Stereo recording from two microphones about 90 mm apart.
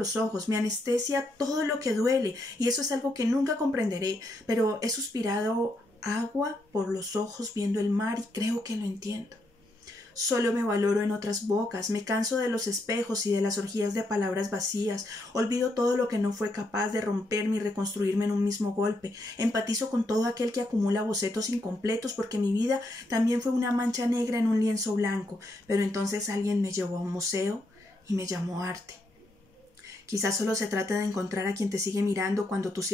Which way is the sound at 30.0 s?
35° right (ahead or behind).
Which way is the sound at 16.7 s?
40° right (ahead or behind).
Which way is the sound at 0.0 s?
40° right (ahead or behind).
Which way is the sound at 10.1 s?
40° right (ahead or behind).